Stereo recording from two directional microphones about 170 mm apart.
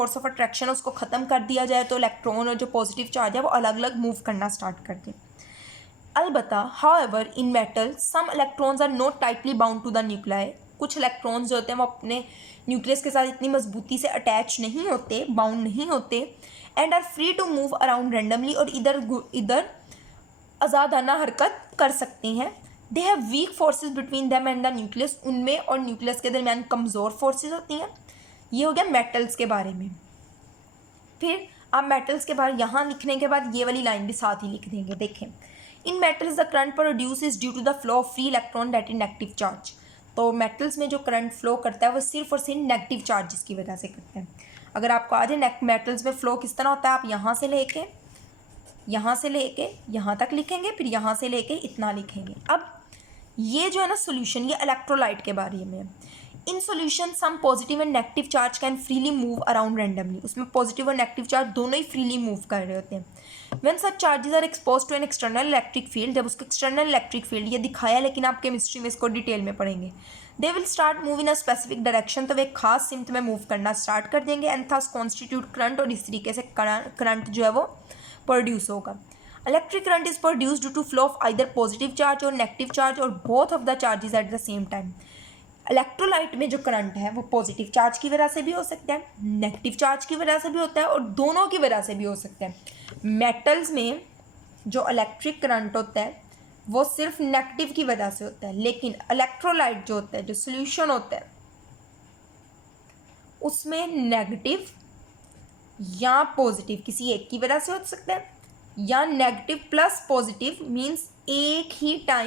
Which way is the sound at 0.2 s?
30° right (ahead or behind).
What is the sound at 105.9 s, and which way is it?
A woman's voice, 30° right (ahead or behind).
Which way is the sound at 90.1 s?
35° right (ahead or behind).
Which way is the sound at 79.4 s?
35° right (ahead or behind).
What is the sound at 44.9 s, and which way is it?
A woman's voice, 35° right (ahead or behind).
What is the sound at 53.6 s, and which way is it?
A woman's voice, 35° right (ahead or behind).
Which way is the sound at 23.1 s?
35° right (ahead or behind).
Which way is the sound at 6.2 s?
35° right (ahead or behind).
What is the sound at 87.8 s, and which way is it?
A woman's voice, 25° right (ahead or behind).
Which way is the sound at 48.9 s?
30° right (ahead or behind).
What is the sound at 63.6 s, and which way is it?
A woman's voice, 40° right (ahead or behind).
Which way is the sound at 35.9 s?
40° right (ahead or behind).